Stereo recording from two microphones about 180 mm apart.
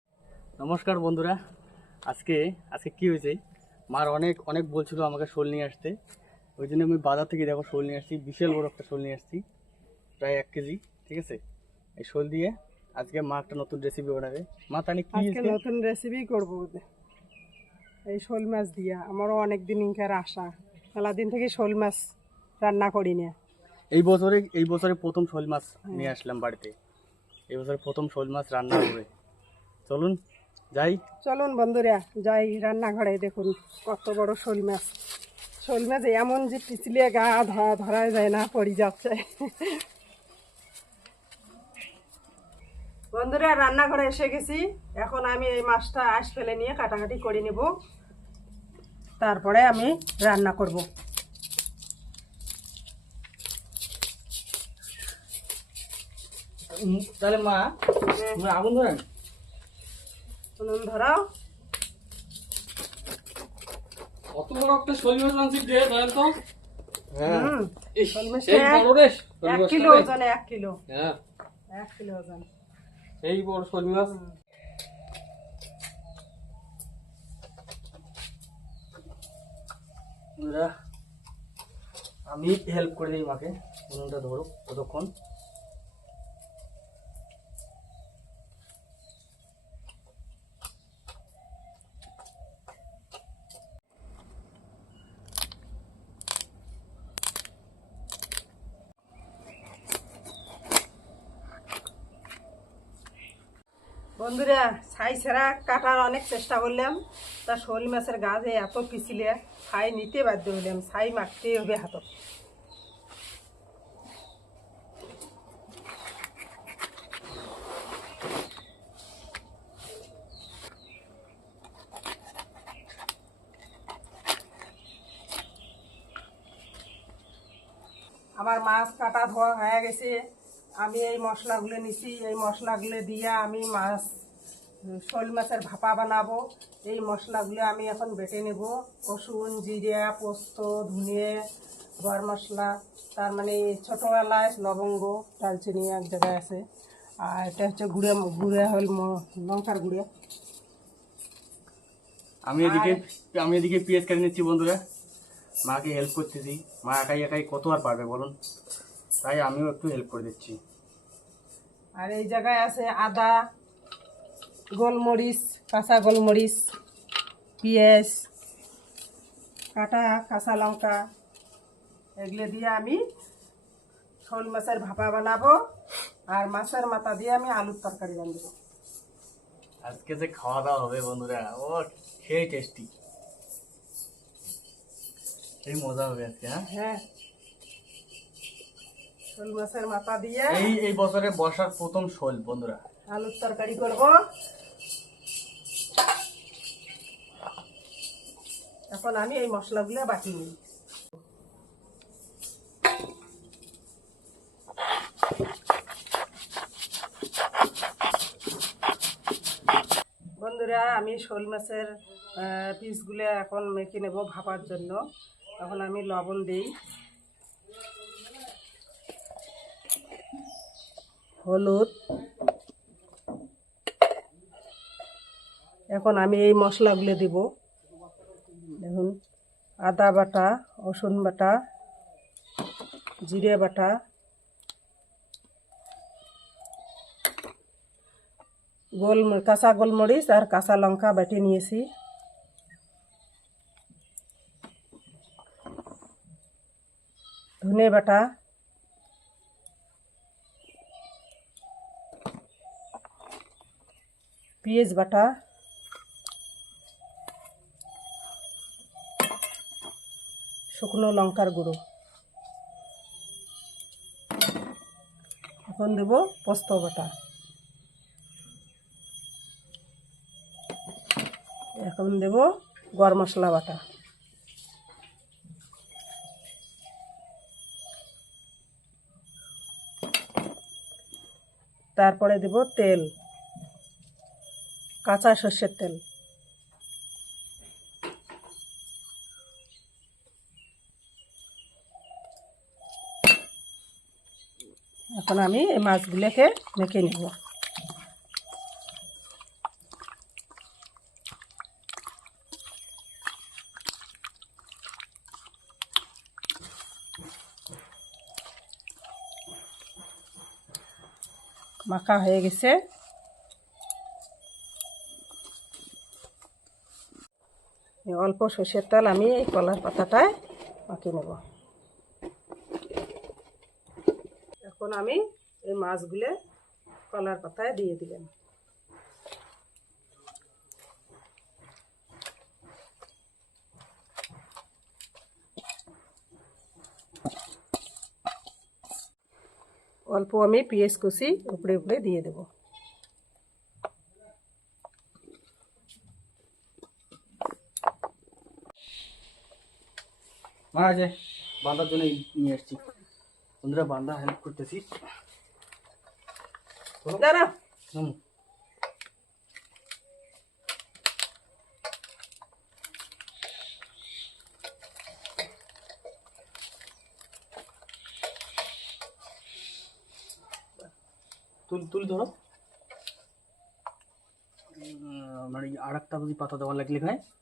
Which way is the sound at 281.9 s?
10° right (ahead or behind).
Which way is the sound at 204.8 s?
Centre (ahead or behind).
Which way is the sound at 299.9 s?
10° right (ahead or behind).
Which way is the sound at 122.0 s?
10° right (ahead or behind).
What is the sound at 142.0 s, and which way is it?
Speech, 15° right (ahead or behind).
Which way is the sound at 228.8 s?
15° right (ahead or behind).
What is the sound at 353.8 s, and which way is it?
Speech, 10° left (ahead or behind).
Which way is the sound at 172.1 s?
20° right (ahead or behind).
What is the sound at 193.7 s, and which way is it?
Speech, 25° right (ahead or behind).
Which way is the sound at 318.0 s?
10° right (ahead or behind).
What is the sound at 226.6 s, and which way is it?
Speech, 35° right (ahead or behind).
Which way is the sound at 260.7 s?
40° right (ahead or behind).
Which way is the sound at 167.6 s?
50° right (ahead or behind).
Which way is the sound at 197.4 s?
20° right (ahead or behind).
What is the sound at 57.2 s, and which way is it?
Speech, 15° right (ahead or behind).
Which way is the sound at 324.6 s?
5° right (ahead or behind).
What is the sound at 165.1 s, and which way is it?
A woman's voice, 20° right (ahead or behind).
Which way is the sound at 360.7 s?
Centre (ahead or behind).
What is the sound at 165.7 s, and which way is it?
Speech, 35° right (ahead or behind).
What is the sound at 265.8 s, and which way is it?
Speech, 45° right (ahead or behind).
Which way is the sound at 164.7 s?
15° right (ahead or behind).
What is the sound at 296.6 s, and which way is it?
Speech, 5° left (ahead or behind).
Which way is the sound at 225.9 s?
5° right (ahead or behind).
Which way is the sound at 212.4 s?
Centre (ahead or behind).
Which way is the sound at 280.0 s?
55° left (ahead or behind).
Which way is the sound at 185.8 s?
Centre (ahead or behind).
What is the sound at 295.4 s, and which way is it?
Speech, 5° right (ahead or behind).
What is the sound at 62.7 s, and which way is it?
Sewing machine, 10° right (ahead or behind).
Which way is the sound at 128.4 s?
15° right (ahead or behind).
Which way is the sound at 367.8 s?
Centre (ahead or behind).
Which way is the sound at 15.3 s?
10° right (ahead or behind).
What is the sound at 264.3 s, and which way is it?
Clink, 50° left (ahead or behind).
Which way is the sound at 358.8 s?
Centre (ahead or behind).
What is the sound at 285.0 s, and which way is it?
Speech, 10° right (ahead or behind).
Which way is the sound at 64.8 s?
35° right (ahead or behind).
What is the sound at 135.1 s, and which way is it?
Speech, 15° right (ahead or behind).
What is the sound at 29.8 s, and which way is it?
Speech, 10° left (ahead or behind).